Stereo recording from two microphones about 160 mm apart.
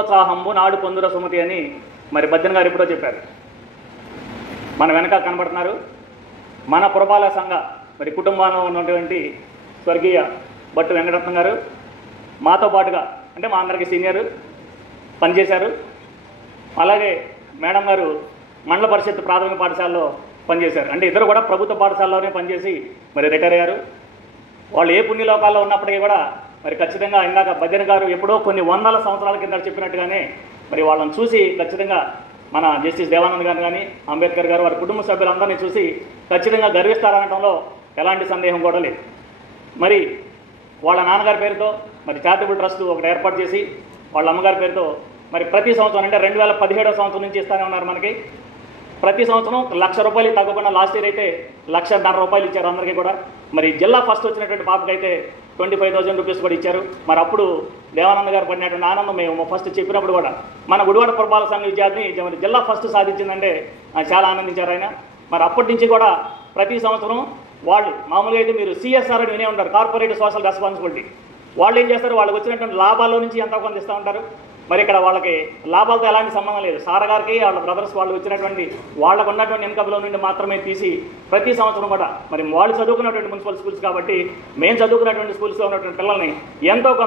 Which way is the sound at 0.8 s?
10° right (ahead or behind).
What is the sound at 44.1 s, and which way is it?
A man's voice, 45° right (ahead or behind).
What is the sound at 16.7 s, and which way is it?
A man's voice, 45° right (ahead or behind).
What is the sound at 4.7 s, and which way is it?
A man's voice, 15° right (ahead or behind).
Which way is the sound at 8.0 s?
45° right (ahead or behind).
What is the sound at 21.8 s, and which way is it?
A man's voice, 40° right (ahead or behind).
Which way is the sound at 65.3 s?
45° right (ahead or behind).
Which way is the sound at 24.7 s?
45° right (ahead or behind).